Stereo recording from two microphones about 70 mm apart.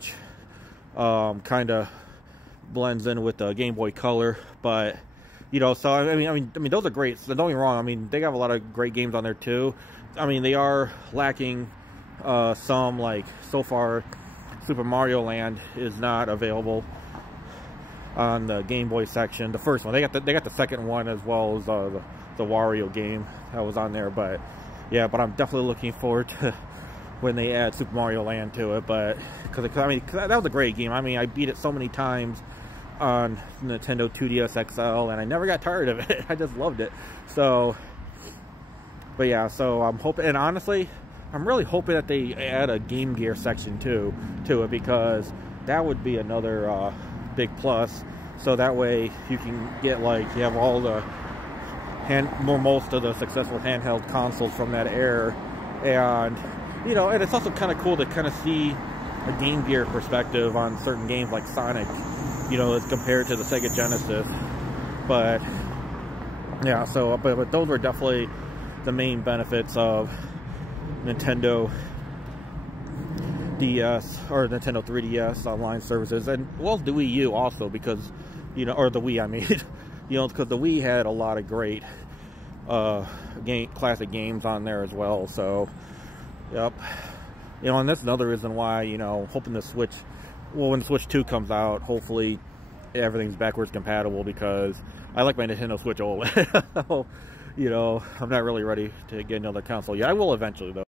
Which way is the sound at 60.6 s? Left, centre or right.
Right.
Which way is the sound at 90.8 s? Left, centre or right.
Right.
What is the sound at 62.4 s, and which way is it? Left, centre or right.
Speech, right.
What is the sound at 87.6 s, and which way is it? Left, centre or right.
Speech, right.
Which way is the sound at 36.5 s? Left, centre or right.
Right.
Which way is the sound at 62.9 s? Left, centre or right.
Right.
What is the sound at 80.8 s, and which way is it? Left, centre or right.
Speech, right.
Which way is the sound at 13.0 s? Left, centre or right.
Right.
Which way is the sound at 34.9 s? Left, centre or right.
Right.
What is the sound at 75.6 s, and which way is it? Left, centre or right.
Speech, right.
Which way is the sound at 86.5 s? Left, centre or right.
Right.